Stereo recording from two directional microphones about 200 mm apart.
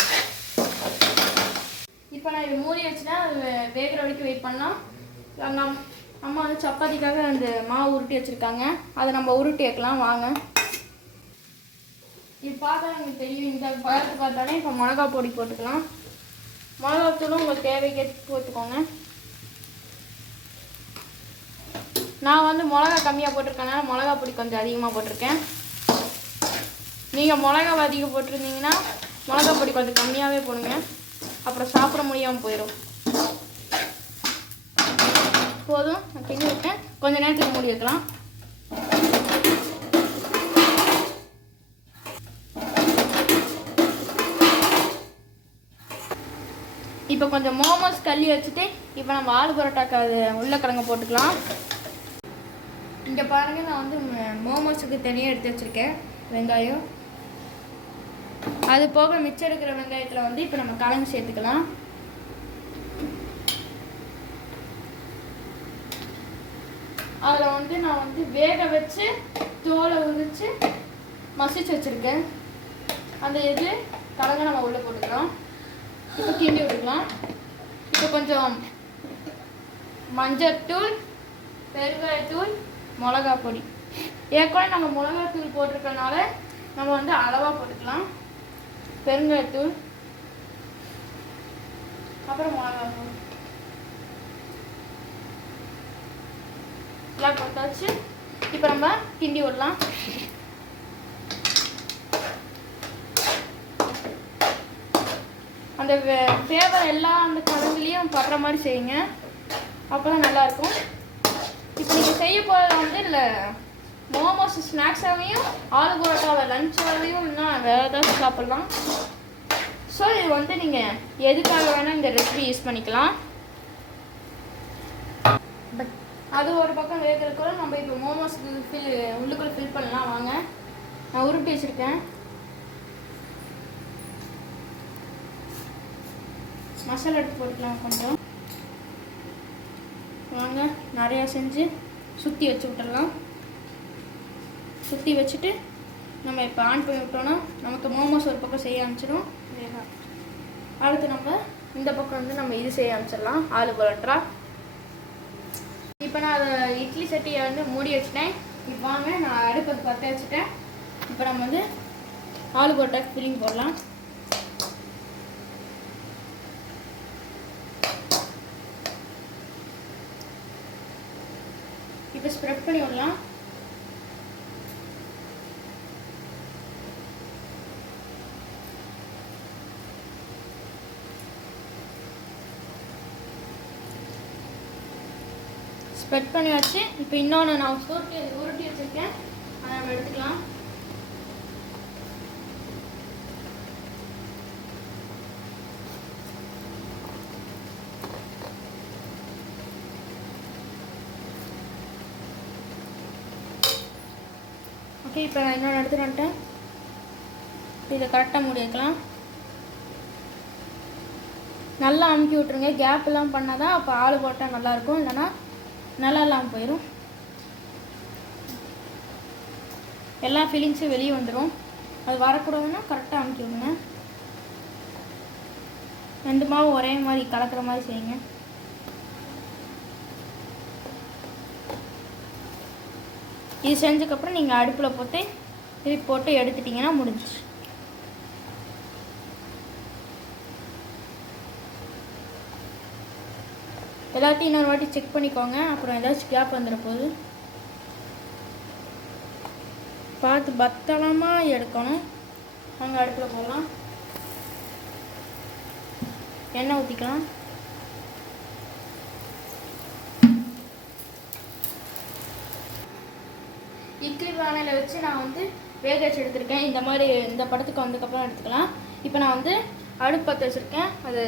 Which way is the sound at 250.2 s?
35° left (ahead or behind).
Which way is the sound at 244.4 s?
15° left (ahead or behind).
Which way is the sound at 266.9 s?
30° left (ahead or behind).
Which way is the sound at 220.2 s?
5° left (ahead or behind).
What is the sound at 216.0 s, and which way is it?
A woman's voice, 25° left (ahead or behind).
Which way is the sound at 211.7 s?
20° left (ahead or behind).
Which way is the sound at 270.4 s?
5° right (ahead or behind).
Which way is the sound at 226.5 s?
10° left (ahead or behind).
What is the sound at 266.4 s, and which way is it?
A woman's voice, 15° left (ahead or behind).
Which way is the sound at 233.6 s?
5° left (ahead or behind).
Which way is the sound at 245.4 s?
25° left (ahead or behind).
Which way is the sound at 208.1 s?
25° left (ahead or behind).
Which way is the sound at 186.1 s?
15° left (ahead or behind).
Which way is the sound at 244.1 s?
20° left (ahead or behind).